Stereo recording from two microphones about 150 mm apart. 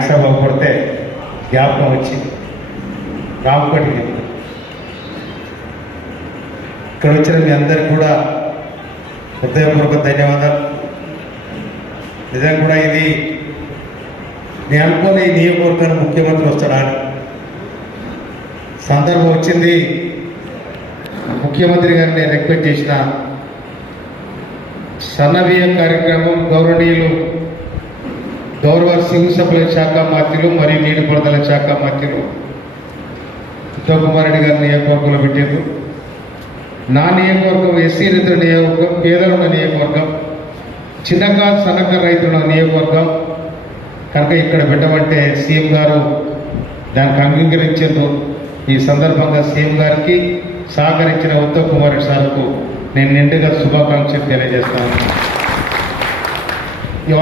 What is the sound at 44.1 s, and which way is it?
A man's voice, 90° right.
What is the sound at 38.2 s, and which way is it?
A man's voice, 90° right.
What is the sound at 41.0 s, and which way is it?
A man's voice, 90° right.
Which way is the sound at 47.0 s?
90° right.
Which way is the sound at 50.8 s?
90° right.